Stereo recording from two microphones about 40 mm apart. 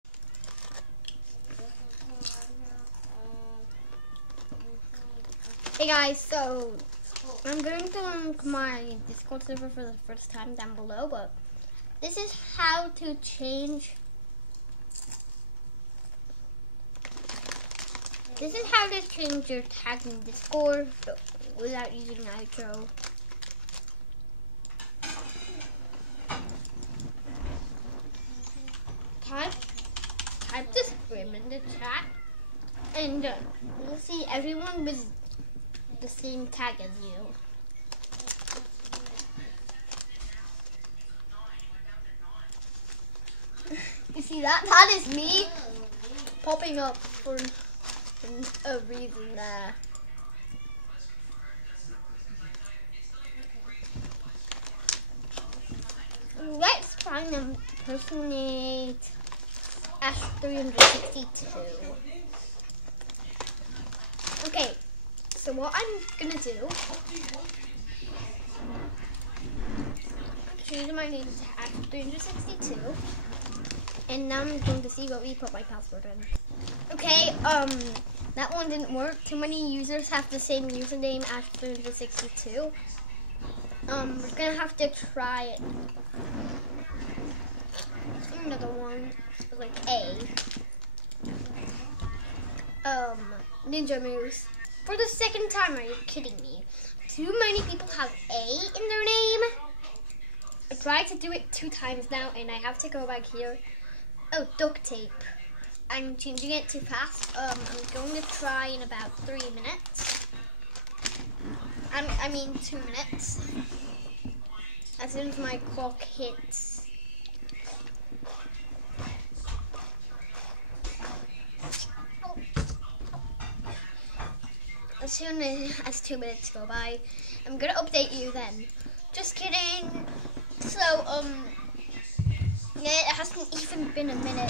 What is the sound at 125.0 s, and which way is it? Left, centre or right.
A woman's voice, left.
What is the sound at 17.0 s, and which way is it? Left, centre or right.
Speech, left.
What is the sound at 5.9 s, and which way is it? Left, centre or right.
A child's voice, left.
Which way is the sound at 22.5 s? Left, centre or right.
Left.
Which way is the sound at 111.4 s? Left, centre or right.
Centre.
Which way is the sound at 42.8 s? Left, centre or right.
Left.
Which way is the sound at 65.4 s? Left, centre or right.
Left.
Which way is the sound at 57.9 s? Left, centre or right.
Centre.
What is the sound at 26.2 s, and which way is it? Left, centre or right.
Sliding door, left.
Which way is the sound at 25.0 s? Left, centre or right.
Left.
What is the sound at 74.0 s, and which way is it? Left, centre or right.
A child's voice, left.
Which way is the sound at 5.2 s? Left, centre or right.
Left.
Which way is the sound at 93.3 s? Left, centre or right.
Left.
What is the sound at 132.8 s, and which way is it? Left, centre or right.
A woman's voice, centre.